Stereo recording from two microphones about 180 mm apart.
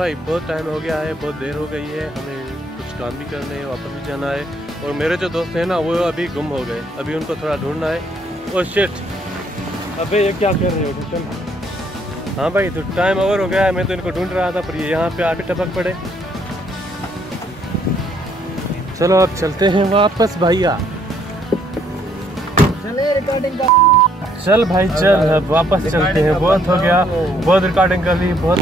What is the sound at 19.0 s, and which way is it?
Speech, 15° right (ahead or behind).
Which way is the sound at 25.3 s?
10° right (ahead or behind).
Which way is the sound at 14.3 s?
5° right (ahead or behind).